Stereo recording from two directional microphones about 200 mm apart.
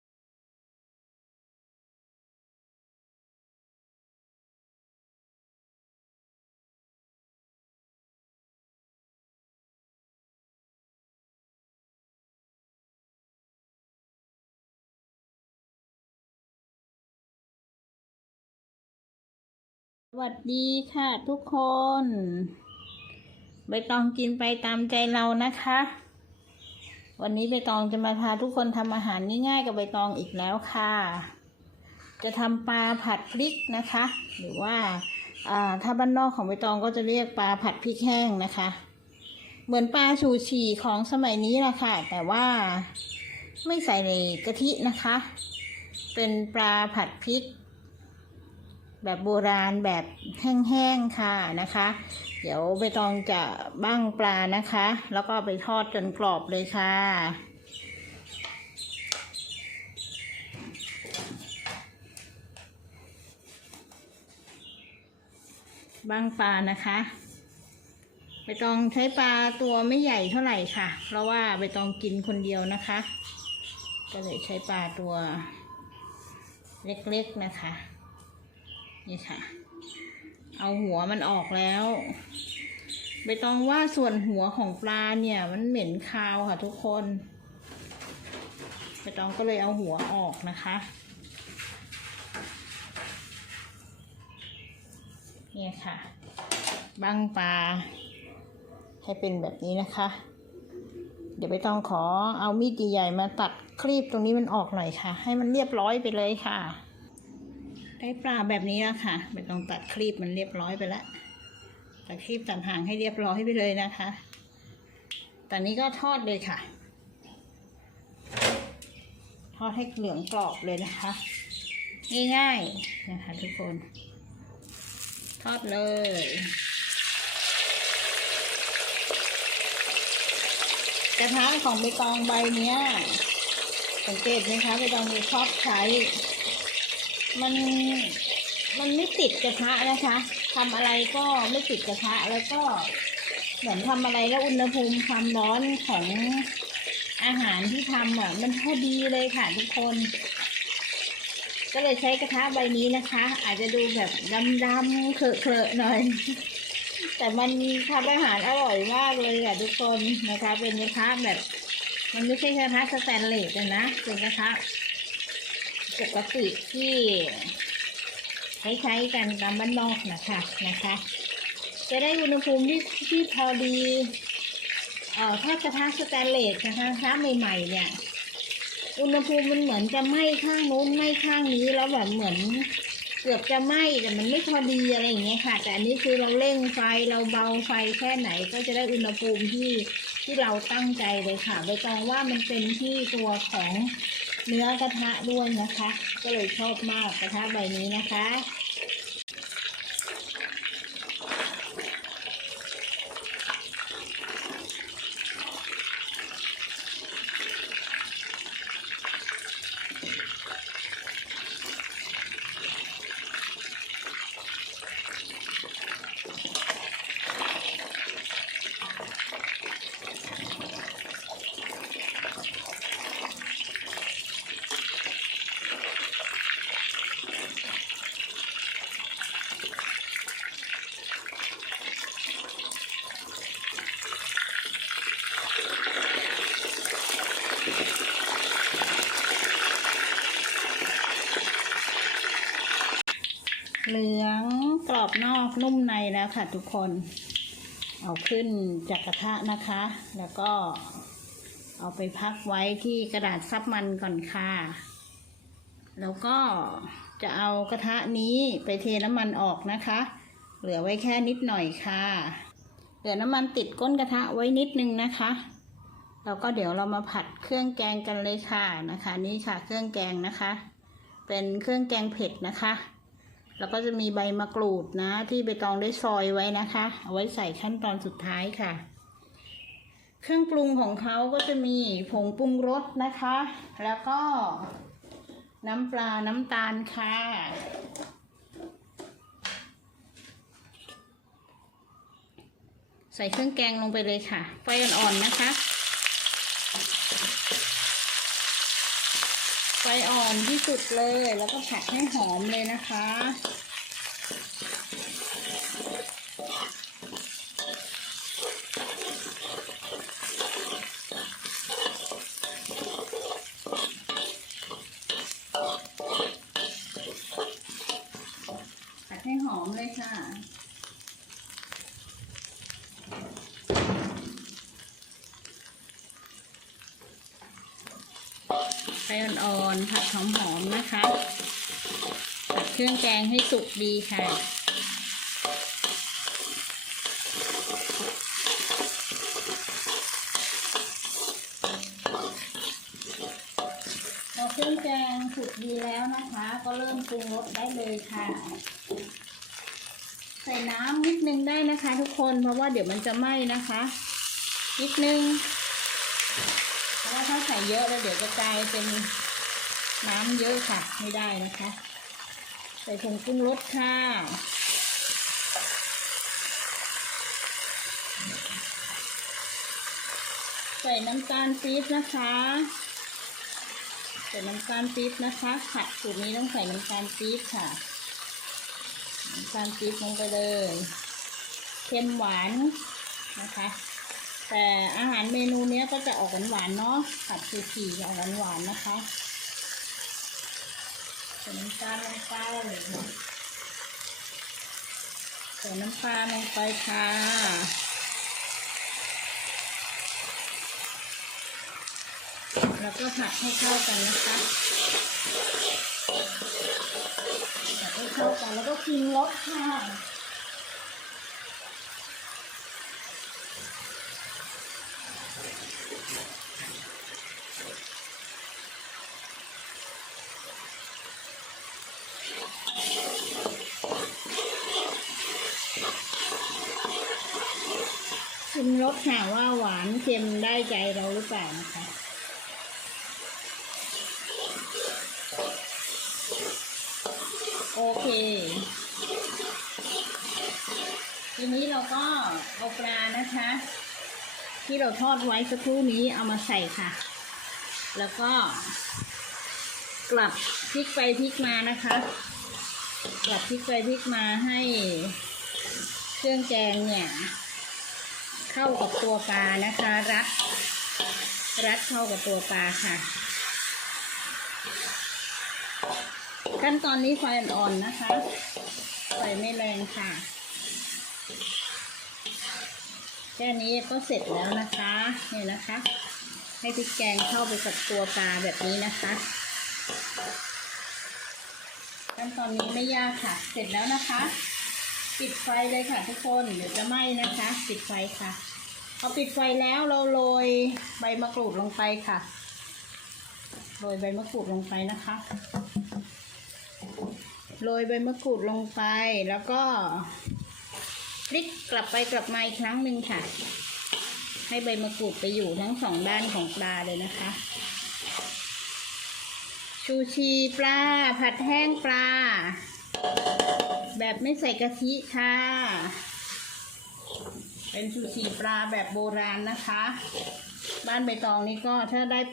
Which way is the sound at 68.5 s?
55° left (ahead or behind).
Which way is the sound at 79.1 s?
60° left (ahead or behind).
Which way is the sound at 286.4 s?
Centre (ahead or behind).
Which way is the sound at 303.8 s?
Centre (ahead or behind).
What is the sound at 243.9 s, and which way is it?
Speech, 35° left (ahead or behind).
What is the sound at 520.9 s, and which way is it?
Speech, 55° left (ahead or behind).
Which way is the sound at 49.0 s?
15° left (ahead or behind).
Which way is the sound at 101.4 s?
20° left (ahead or behind).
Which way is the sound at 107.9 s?
40° left (ahead or behind).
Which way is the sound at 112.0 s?
40° left (ahead or behind).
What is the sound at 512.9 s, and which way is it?
Music, 5° right (ahead or behind).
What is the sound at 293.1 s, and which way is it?
A woman's voice, 50° left (ahead or behind).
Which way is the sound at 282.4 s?
35° left (ahead or behind).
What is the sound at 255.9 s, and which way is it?
Speech, 55° left (ahead or behind).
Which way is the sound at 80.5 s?
55° left (ahead or behind).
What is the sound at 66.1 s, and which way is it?
Speech, 60° left (ahead or behind).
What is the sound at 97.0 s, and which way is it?
A woman's voice, 50° left (ahead or behind).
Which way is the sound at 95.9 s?
55° left (ahead or behind).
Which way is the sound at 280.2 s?
60° left (ahead or behind).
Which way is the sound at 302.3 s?
50° left (ahead or behind).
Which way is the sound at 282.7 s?
10° left (ahead or behind).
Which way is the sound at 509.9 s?
55° left (ahead or behind).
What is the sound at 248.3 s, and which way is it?
Speech, 30° left (ahead or behind).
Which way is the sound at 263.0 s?
20° left (ahead or behind).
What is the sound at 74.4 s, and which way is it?
Speech, 55° left (ahead or behind).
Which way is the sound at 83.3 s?
55° left (ahead or behind).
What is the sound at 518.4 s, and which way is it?
Speech, 60° left (ahead or behind).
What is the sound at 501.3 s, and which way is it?
Speech, 55° left (ahead or behind).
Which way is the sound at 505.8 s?
55° left (ahead or behind).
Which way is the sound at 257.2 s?
40° left (ahead or behind).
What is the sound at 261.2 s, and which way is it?
A woman's voice, 40° left (ahead or behind).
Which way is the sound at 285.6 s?
20° right (ahead or behind).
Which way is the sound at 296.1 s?
Centre (ahead or behind).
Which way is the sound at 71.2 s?
55° left (ahead or behind).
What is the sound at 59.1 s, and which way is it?
Bird, centre (ahead or behind).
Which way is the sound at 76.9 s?
55° left (ahead or behind).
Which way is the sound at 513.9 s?
55° left (ahead or behind).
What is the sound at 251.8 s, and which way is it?
Speech, 35° left (ahead or behind).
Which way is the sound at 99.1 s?
20° left (ahead or behind).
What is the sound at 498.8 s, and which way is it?
Speech, 40° left (ahead or behind).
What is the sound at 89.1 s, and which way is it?
Speech, 55° left (ahead or behind).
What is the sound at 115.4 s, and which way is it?
A woman's voice, 45° left (ahead or behind).